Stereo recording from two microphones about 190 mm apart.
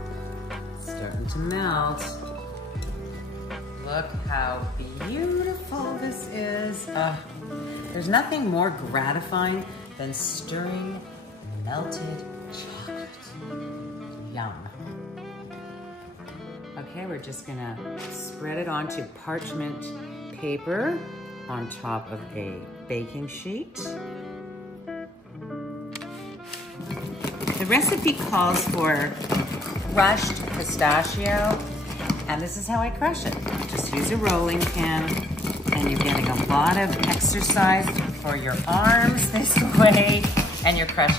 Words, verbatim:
It's starting to melt. Look how beautiful this is. Uh, there's nothing more gratifying than stirring melted chocolate. Yum. Okay, we're just gonna spread it onto parchment paper on top of a baking sheet. The recipe calls for crushed pistachio, and this is how I crush it. Just use a rolling pin, and you're getting a lot of exercise for your arms this way, and you're crushing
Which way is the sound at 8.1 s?
25° left (ahead or behind).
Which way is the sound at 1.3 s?
20° left (ahead or behind).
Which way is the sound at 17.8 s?
5° left (ahead or behind).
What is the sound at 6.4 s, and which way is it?
A woman's voice, 25° left (ahead or behind).